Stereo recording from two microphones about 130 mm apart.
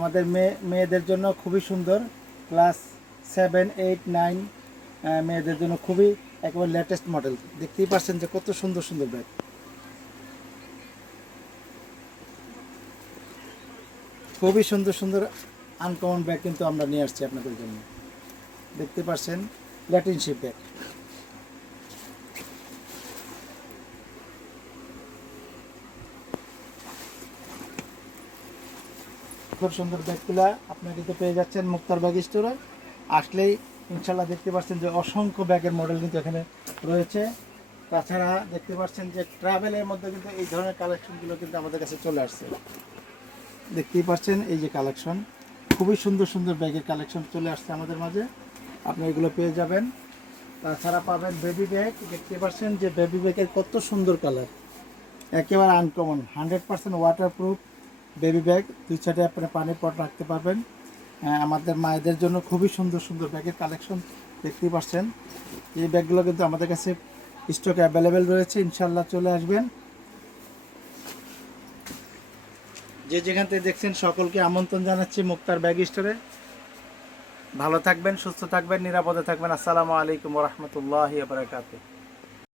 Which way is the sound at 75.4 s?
30° right (ahead or behind).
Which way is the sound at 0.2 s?
Centre (ahead or behind).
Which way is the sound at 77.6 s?
25° right (ahead or behind).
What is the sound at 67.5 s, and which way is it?
Speech, 60° left (ahead or behind).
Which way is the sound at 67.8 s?
20° left (ahead or behind).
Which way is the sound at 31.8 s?
25° right (ahead or behind).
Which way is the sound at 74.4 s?
90° right.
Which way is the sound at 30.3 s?
5° left (ahead or behind).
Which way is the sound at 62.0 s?
10° left (ahead or behind).